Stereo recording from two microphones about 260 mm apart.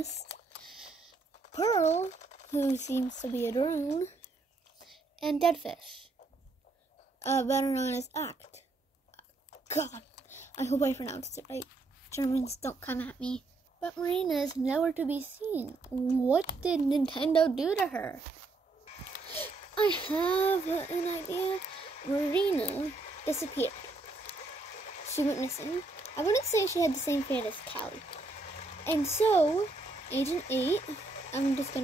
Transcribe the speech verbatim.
Pearl, who seems to be a drone, and Deadfish, uh, better known as Act. God, I hope I pronounced it right. Germans, don't come at me. But Marina is nowhere to be seen. What did Nintendo do to her? I have an idea. Marina disappeared. She went missing. I wouldn't say she had the same fate as Callie. And so, Agent eight, I'm just going to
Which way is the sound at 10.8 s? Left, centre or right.
Centre.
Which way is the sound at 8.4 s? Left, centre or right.
Left.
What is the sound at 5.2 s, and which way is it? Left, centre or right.
A child's voice, centre.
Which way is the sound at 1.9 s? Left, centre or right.
Left.